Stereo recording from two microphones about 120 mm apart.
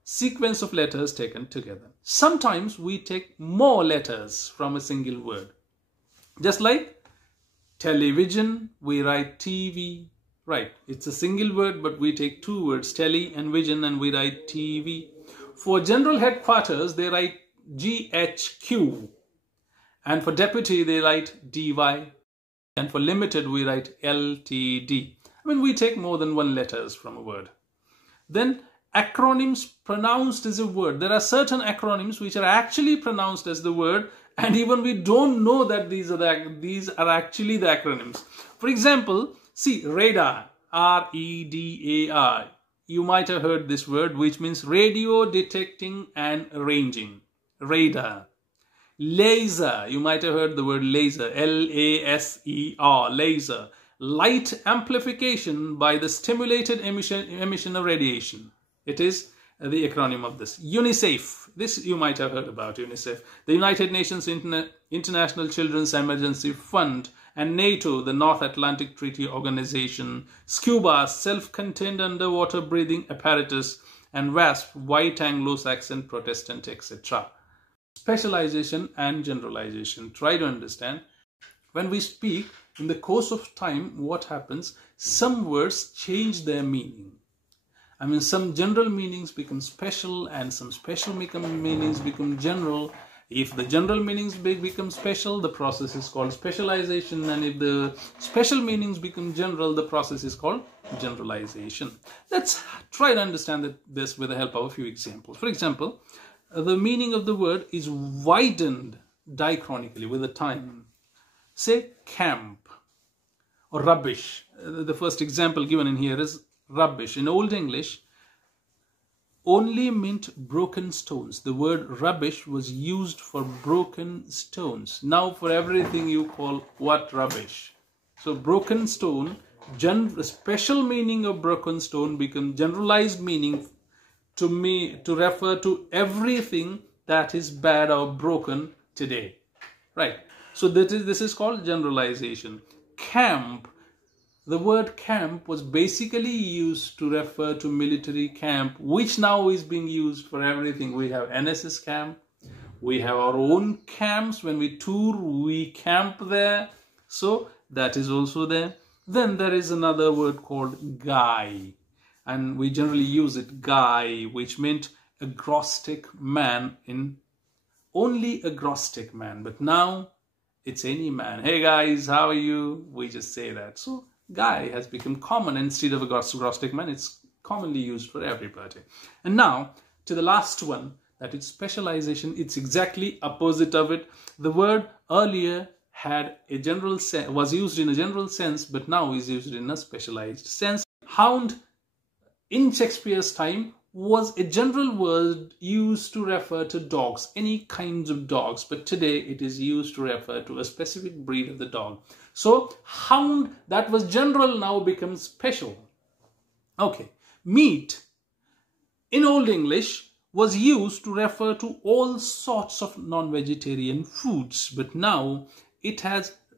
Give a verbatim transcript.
sequence of letters taken together. Sometimes we take more letters from a single word. Just like television, we write T V. Right, it's a single word, but we take two words, tele and vision, and we write T V. For general headquarters, they write G H Q. And for deputy, they write D Y. And for limited, we write L T D. I mean, we take more than one letters from a word. Then acronyms pronounced as a word. There are certain acronyms which are actually pronounced as the word, and even we don't know that these are the, these are actually the acronyms. For example, see, radar, R E D A R. You might have heard this word, which means radio detecting and ranging. Radar. Laser, you might have heard the word laser, L A S E R, laser. Light amplification by the stimulated emission, emission of radiation. It is the acronym of this. UNICEF, this you might have heard about, UNICEF. The United Nations Interna- International Children's Emergency Fund, and NATO, the North Atlantic Treaty Organization. SCUBA, self-contained underwater breathing apparatus, and WASP, White Anglo-Saxon Protestant, et cetera. Specialization and generalization. Try to understand. When we speak, in the course of time, what happens? Some words change their meaning. I mean, some general meanings become special and some special meanings become general. If the general meanings become special, the process is called specialization. And if the special meanings become general, the process is called generalization. Let's try to understand this with the help of a few examples. For example, the meaning of the word is widened diachronically with the time. Say camp or rubbish. The first example given in here is rubbish. In Old English, only meant broken stones. The word rubbish was used for broken stones. Now for everything you call what rubbish. So broken stone, gen special meaning of broken stone become generalized meaning to me to refer to everything that is bad or broken today. Right. So that is, this is called generalization. Camp. The word camp was basically used to refer to military camp, which now is being used for everything. We have N S S camp. We have our own camps. When we tour, we camp there. So that is also there. Then there is another word called guy. And we generally use it, guy, which meant agnostic man, in only agnostic man. But now it's any man. Hey guys, how are you? We just say that. So guy has become common. Instead of agnostic man, it's commonly used for everybody. And now to the last one, that is specialization. It's exactly opposite of it. The word earlier had a general sense, was used in a general sense, but now is used in a specialized sense. Hound in Shakespeare's time was a general word used to refer to dogs, any kinds of dogs, but today it is used to refer to a specific breed of the dog. So hound that was general now becomes special. Okay, meat in Old English was used to refer to all sorts of non-vegetarian foods, but now it has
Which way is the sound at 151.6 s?
20° left (ahead or behind).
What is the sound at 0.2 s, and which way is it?
Speech, 15° left (ahead or behind).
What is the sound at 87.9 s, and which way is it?
Speech, 20° left (ahead or behind).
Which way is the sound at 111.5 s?
20° left (ahead or behind).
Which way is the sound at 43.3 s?
15° left (ahead or behind).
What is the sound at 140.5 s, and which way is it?
Speech, 15° left (ahead or behind).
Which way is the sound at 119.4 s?
10° left (ahead or behind).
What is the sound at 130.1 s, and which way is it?
Speech, 15° left (ahead or behind).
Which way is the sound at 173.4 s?
15° left (ahead or behind).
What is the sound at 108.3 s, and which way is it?
Speech, 15° left (ahead or behind).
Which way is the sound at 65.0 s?
15° left (ahead or behind).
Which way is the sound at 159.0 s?
20° left (ahead or behind).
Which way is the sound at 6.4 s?
15° left (ahead or behind).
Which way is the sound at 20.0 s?
20° left (ahead or behind).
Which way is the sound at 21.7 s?
15° left (ahead or behind).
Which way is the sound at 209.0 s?
10° left (ahead or behind).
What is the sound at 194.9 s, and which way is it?
Speech, 15° left (ahead or behind).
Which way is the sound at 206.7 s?
15° left (ahead or behind).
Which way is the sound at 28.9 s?
15° left (ahead or behind).